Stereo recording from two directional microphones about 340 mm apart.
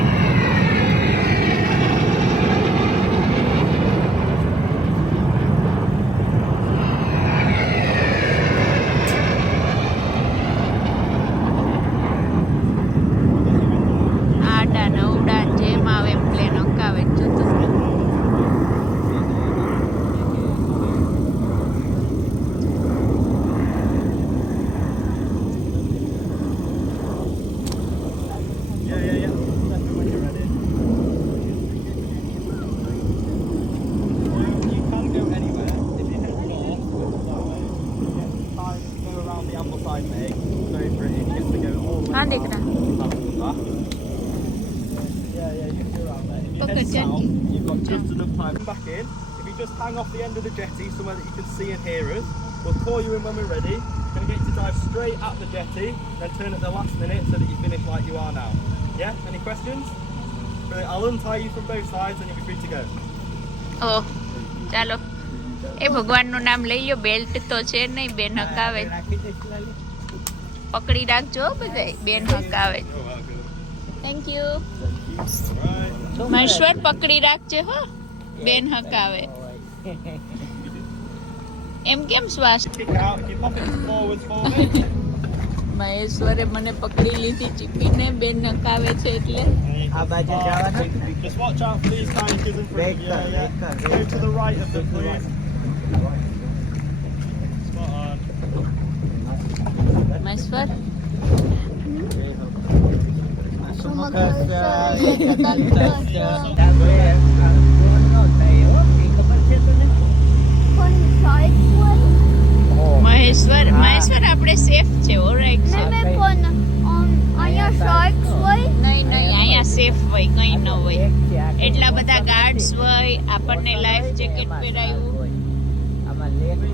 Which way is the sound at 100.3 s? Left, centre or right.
Centre.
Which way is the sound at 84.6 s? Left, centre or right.
Centre.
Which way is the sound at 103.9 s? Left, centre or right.
Centre.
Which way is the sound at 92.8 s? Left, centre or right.
Centre.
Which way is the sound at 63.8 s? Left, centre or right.
Centre.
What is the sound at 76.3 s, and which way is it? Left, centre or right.
A woman's voice, centre.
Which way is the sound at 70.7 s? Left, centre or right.
Centre.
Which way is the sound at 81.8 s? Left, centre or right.
Centre.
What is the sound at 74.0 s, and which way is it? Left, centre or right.
Speech, centre.